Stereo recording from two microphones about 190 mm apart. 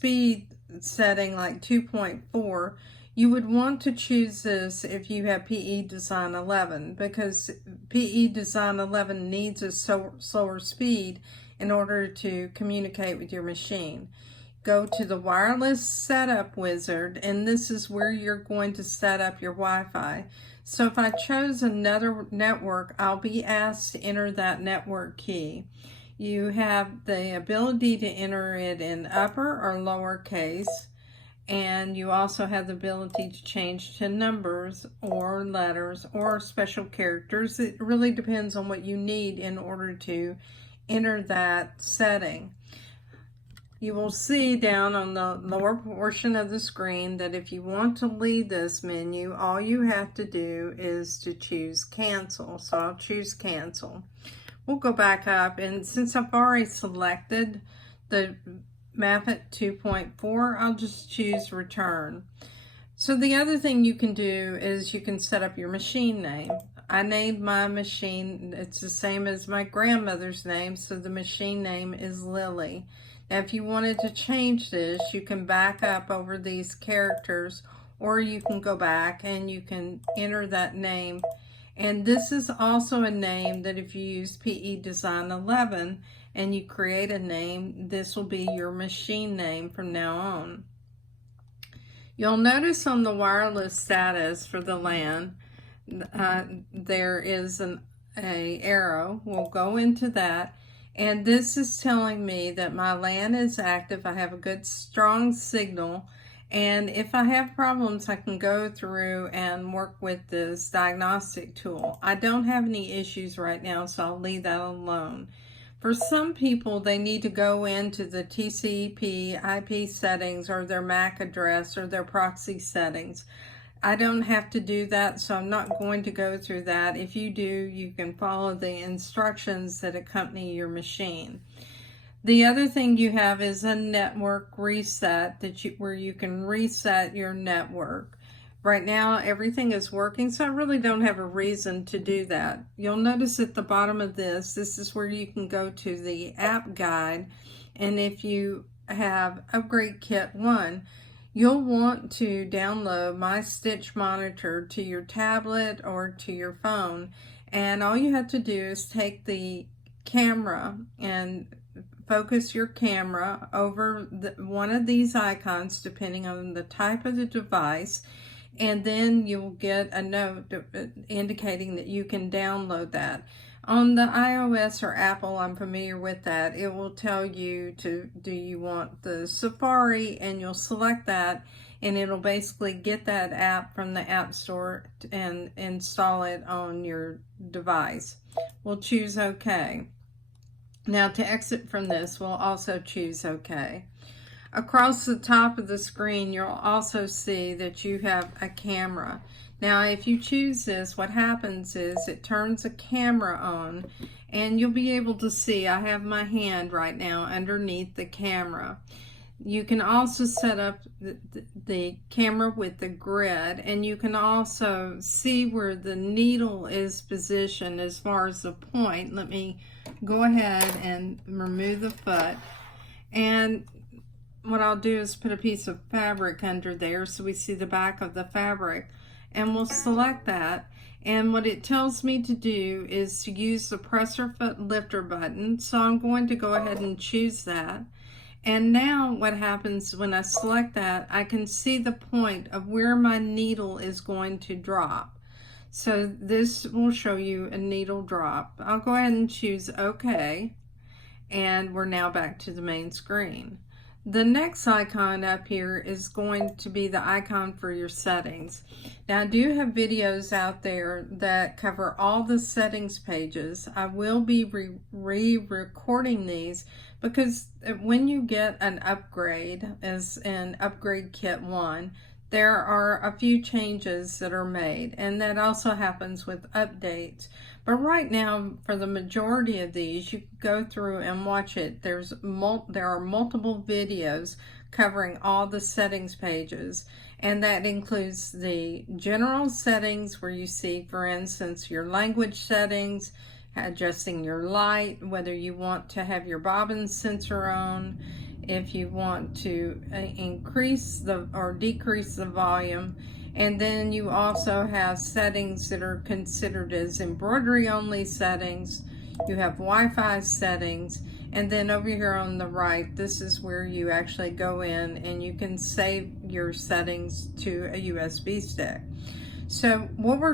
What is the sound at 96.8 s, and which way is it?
Speech, 25° right (ahead or behind).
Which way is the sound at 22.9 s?
25° right (ahead or behind).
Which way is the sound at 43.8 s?
30° right (ahead or behind).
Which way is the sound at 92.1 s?
25° right (ahead or behind).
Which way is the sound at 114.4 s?
35° right (ahead or behind).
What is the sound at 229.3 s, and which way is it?
Speech, 35° right (ahead or behind).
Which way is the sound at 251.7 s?
30° right (ahead or behind).